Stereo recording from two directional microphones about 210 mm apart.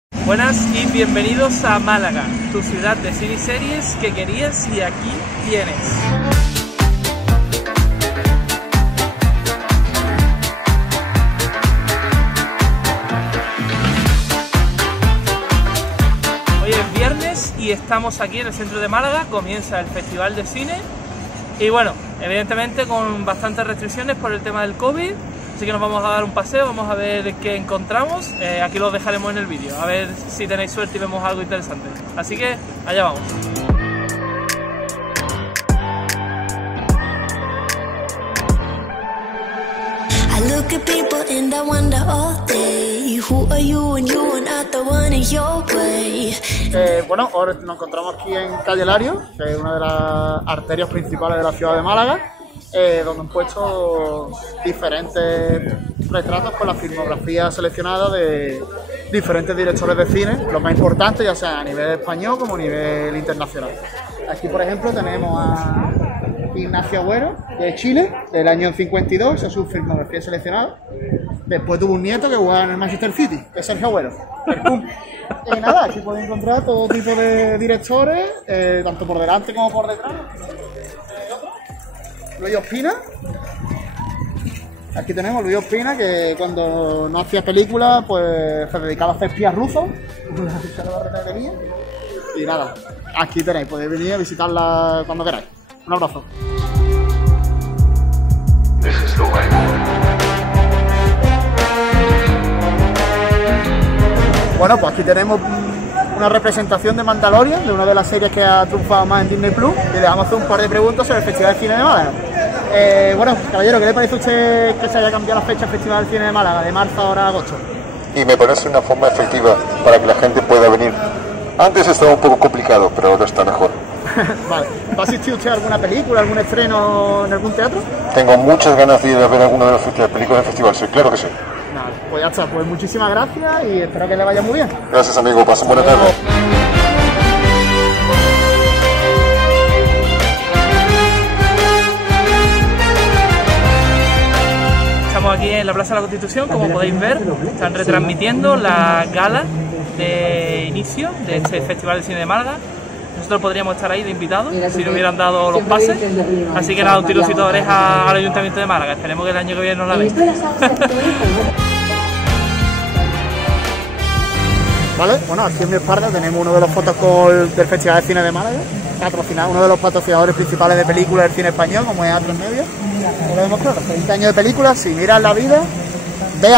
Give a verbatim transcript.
Buenas y bienvenidos a Málaga, tu ciudad de cine y series que querías y aquí tienes. Hoy es viernes y estamos aquí en el centro de Málaga, comienza el Festival de Cine y bueno, evidentemente con bastantes restricciones por el tema del COVID. Así que nos vamos a dar un paseo, vamos a ver qué encontramos, eh, aquí lo dejaremos en el vídeo, a ver si tenéis suerte y vemos algo interesante. Así que allá vamos. I look at people and I wonder all day, who are you and you are not the one in your way. Eh, bueno, ahora nos encontramos aquí en Calle Lario, que es una de las arterias principales de la ciudad de Málaga. Eh, donde han puesto diferentes retratos con la filmografía seleccionada de diferentes directores de cine, los más importantes, ya sea a nivel español como a nivel internacional. Aquí, por ejemplo, tenemos a Ignacio Agüero, de Chile, del año cincuenta y dos, esa es su filmografía seleccionada. Después tuvo un nieto que jugaba en el Manchester City, que es Sergio Agüero. Y nada, aquí podéis encontrar todo tipo de directores, eh, tanto por delante como por detrás. Luis Ospina, aquí tenemos Luis Ospina, que cuando no hacía películas pues se dedicaba a hacer espías rusos, y nada, aquí tenéis, podéis venir a visitarla cuando queráis. Un abrazo. Bueno, pues aquí tenemos una representación de Mandalorian, de una de las series que ha triunfado más en Disney Plus, y le vamos a hacer un par de preguntas sobre el Festival de Cine de Málaga. Eh, bueno, caballero, ¿qué le parece a usted que se haya cambiado la fecha del Festival de Cine de Málaga, de marzo ahora a agosto? Y me parece una forma efectiva para que la gente pueda venir. Antes estaba un poco complicado, pero ahora está mejor. Vale. ¿Va a asistir usted a alguna película, algún estreno en algún teatro? Tengo muchas ganas de ir a ver alguna de las películas del festival, sí, claro que sí. Nada, pues ya está, pues muchísimas gracias y espero que le vaya muy bien. Gracias, amigo, pasen buena tarde. Estamos aquí en la Plaza de la Constitución, como podéis ver, están retransmitiendo la gala de inicio de este Festival de Cine de Málaga. Nosotros podríamos estar ahí de invitados si nos hubieran dado los pases, así que nada, un tirocito de oreja al Ayuntamiento de Málaga, esperemos que el año que viene nos la den. Vale, bueno, aquí en mi espalda tenemos uno de los fotos del Festival de Cine de Málaga, patrocinado, uno de los patrocinadores principales de películas del cine español, como es A tres Media. Como lo vemos claro, treinta años de películas, si miras la vida, vea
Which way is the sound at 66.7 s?
35° left (ahead or behind).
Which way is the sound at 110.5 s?
10° left (ahead or behind).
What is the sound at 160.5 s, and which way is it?
Speech, centre (ahead or behind).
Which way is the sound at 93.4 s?
5° left (ahead or behind).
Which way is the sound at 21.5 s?
Centre (ahead or behind).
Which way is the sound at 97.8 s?
Centre (ahead or behind).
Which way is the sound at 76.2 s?
35° right (ahead or behind).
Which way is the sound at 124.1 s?
10° left (ahead or behind).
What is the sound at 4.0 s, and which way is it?
Speech, centre (ahead or behind).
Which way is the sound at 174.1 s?
15° right (ahead or behind).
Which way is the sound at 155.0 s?
Centre (ahead or behind).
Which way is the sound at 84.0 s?
Centre (ahead or behind).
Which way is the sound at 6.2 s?
Centre (ahead or behind).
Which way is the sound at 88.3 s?
10° left (ahead or behind).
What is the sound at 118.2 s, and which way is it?
A man's voice, 20° right (ahead or behind).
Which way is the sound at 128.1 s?
20° right (ahead or behind).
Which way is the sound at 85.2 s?
5° left (ahead or behind).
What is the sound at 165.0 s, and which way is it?
Speech, 15° right (ahead or behind).